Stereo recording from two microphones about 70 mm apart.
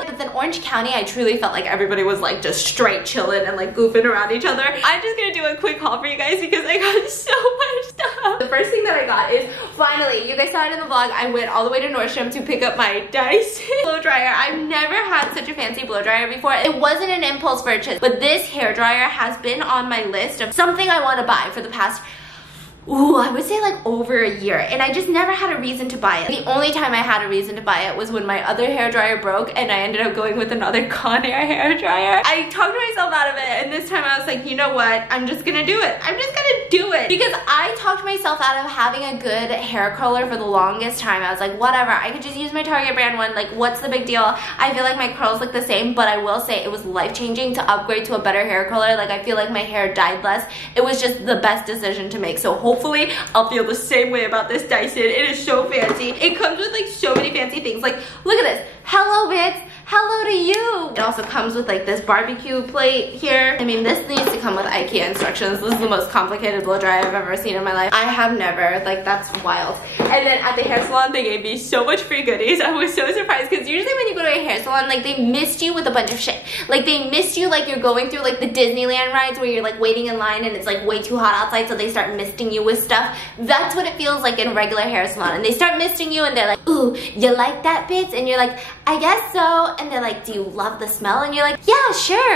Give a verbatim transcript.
But then Orange County, I truly felt like everybody was like just straight chilling and like goofing around each other. I'm just gonna do a quick haul for you guys because I got so much stuff. The first thing that I got is, finally, you guys saw it in the vlog, I went all the way to Nordstrom to pick up my Dyson blow dryer. I've never had such a fancy blow dryer before. It wasn't an impulse purchase, but this hair dryer has been on my list of something I want to buy for the past Ooh, I would say like over a year, and I just never had a reason to buy it. The only time I had a reason to buy it was when my other hair dryer broke and I ended up going with another Conair hair dryer. I talked myself out of it, and this time I was like, you know what? I'm just gonna do it. I'm just gonna do it. Because I talked myself out of having a good hair curler for the longest time. I was like, whatever, I could just use my Target brand one. Like, what's the big deal? I feel like my curls look the same, but I will say it was life-changing to upgrade to a better hair curler. Like, I feel like my hair dyed less. It was just the best decision to make. So hopefully I'll feel the same way about this Dyson. It is so fancy. It comes with like so many fancy things. Like, look at this. Hello, bits. Hello to you. It also comes with like this barbecue plate here. I mean, this needs to come with IKEA instructions. This is the most complicated blow dryer I've ever seen in my life. I have never, like, that's wild. And then at the hair salon, they gave me so much free goodies. I was so surprised because usually when you go to a hair salon, like, they missed you with a bunch of shit. Like, they missed you like you're going through like the Disneyland rides where you're like waiting in line and it's like way too hot outside, so they start misting you with stuff. That's what it feels like in a regular hair salon. And they start misting you and they're like, ooh, you like that, bits? And you're like, I guess so. And they're like, do you love the smell? And you're like, yeah, sure.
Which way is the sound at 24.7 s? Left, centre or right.
Centre.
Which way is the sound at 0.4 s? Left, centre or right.
Centre.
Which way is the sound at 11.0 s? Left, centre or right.
Centre.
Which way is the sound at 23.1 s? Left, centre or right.
Centre.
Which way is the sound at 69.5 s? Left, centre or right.
Left.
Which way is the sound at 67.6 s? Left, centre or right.
Centre.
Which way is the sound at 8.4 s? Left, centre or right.
Left.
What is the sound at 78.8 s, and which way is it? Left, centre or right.
A woman's voice, centre.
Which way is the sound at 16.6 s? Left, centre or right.
Centre.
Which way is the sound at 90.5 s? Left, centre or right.
Centre.